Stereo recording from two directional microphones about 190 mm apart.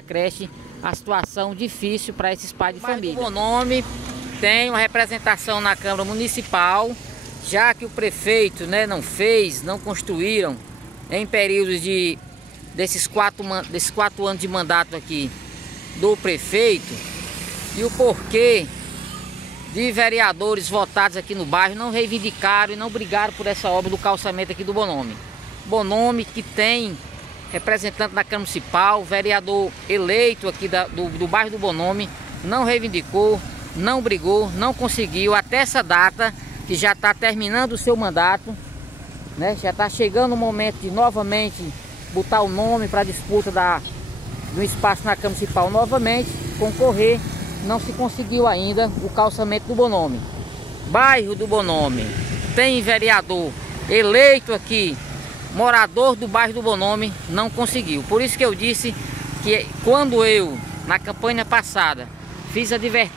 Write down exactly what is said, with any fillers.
creche, a situação difícil para esses pais de família. O nome tem uma representação na Câmara Municipal, já que o prefeito, né, não fez, não construíram em períodos de, desses, quatro, desses quatro anos de mandato aqui do prefeito, e o porquê de vereadores votados aqui no bairro não reivindicaram e não brigaram por essa obra do calçamento aqui do Bonome. Bonome que tem representante na Câmara Municipal, vereador eleito aqui da, do, do bairro do Bonome, não reivindicou, não brigou, não conseguiu até essa data, que já está terminando o seu mandato, né? Já está chegando o momento de novamente botar o nome para a disputa da, do espaço na Câmara Municipal novamente, concorrer, não se conseguiu ainda o calçamento do Bonome. Bairro do Bonome tem vereador eleito aqui, morador do bairro do Bonome, não conseguiu. Por isso que eu disse que quando eu, na campanha passada, fiz advertência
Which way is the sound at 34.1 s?
Centre (ahead or behind).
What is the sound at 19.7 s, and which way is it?
Speech, centre (ahead or behind).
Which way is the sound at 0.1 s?
45° right (ahead or behind).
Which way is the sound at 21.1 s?
5° right (ahead or behind).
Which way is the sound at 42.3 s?
15° left (ahead or behind).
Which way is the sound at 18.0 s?
5° right (ahead or behind).